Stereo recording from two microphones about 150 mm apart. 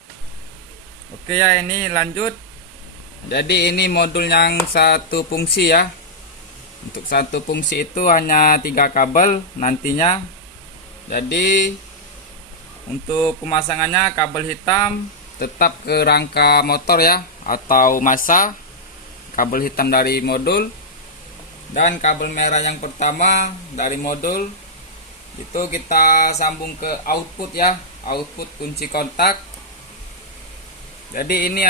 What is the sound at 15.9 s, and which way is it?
Speech, 90° left.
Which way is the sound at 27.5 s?
85° left.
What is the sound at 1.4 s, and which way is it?
Speech, 55° left (ahead or behind).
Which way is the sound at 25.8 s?
75° left (ahead or behind).